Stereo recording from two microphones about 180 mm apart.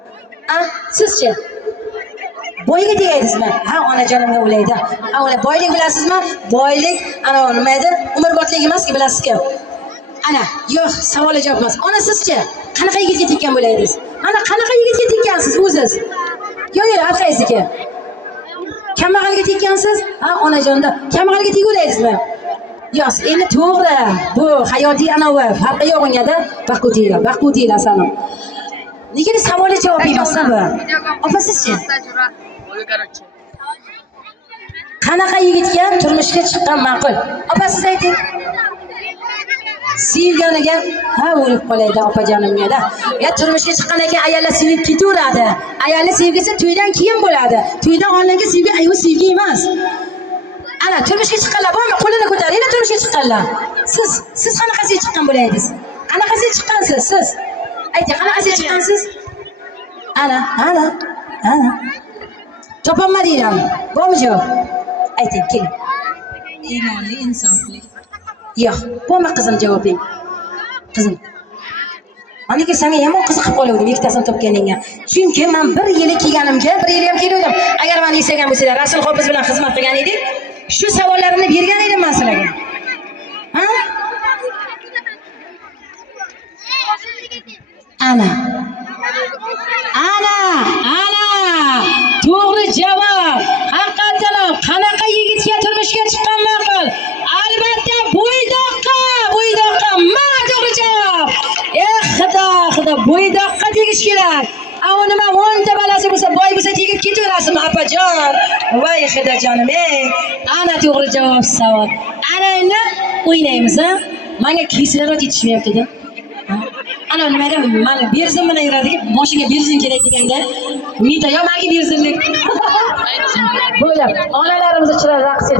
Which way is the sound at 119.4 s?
5° right (ahead or behind).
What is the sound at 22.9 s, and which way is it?
A woman's voice, 5° right (ahead or behind).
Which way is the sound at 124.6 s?
45° left (ahead or behind).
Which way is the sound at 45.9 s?
10° right (ahead or behind).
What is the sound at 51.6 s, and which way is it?
Speech, 20° left (ahead or behind).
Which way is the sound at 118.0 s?
25° left (ahead or behind).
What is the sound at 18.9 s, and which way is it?
A woman's voice, 10° left (ahead or behind).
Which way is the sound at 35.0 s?
10° left (ahead or behind).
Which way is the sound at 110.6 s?
35° right (ahead or behind).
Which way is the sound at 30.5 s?
5° left (ahead or behind).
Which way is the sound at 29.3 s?
15° left (ahead or behind).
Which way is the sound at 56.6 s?
25° right (ahead or behind).